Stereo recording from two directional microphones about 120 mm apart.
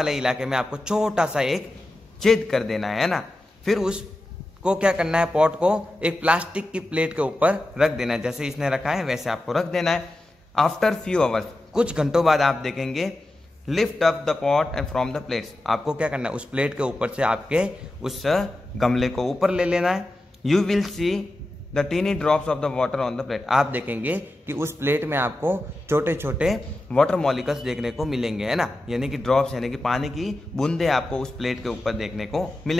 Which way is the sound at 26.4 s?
5° left (ahead or behind).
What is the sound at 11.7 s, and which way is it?
A man's voice, 5° right (ahead or behind).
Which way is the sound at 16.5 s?
10° right (ahead or behind).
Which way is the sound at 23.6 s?
15° right (ahead or behind).